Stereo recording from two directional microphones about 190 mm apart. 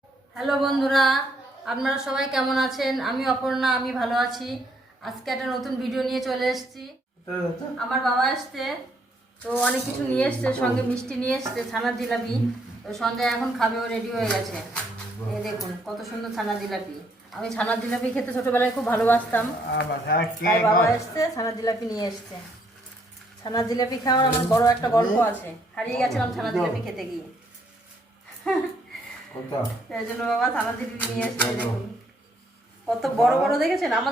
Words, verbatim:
Hello বন্ধুরা, আপনারা সবাই কেমন আছেন? আমি অপর্ণা, আমি ভালো আছি। আজকে একটা নতুন ভিডিও নিয়ে চলে এসেছি। আমার বাবা আসছে, তো অনেক কিছু নিয়ে এসছে, সঙ্গে মিষ্টি নিয়ে এসছে, ছানার জিলাপি। তো সন্ধ্যায় এখন খাবে, ও রেডি হয়ে গেছে। এই দেখুন কত সুন্দর ছানার জিলাপি। আমি ছানার জিলাপি খেতে ছোটবেলায় খুব ভালোবাসতাম, তাই বাবা এসছে ছানার জিলাপি নিয়ে এসছে। ছানার জিলাপি খাওয়ার আমার বড় একটা গল্প আছে, হারিয়ে গেছিলাম ছানার জিলাপি খেতে গিয়ে। এই জন্য বাবা ছানার জিলাপি নিয়ে এসছে। দেখুন কত বড় বড়, দেখেছেন? আমাদের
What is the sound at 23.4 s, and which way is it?
A woman's voice, 20° left (ahead or behind).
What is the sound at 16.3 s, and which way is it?
A woman's voice, centre (ahead or behind).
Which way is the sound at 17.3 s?
5° left (ahead or behind).